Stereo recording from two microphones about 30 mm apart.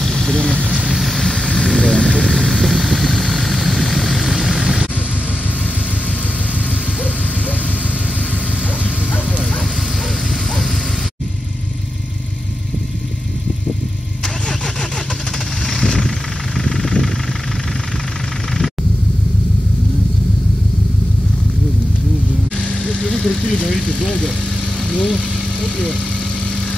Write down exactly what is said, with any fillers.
Крутили, говорите, долго. Ну, вот его.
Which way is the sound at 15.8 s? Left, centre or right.
Centre.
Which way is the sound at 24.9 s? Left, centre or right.
Left.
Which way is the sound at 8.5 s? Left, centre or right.
Right.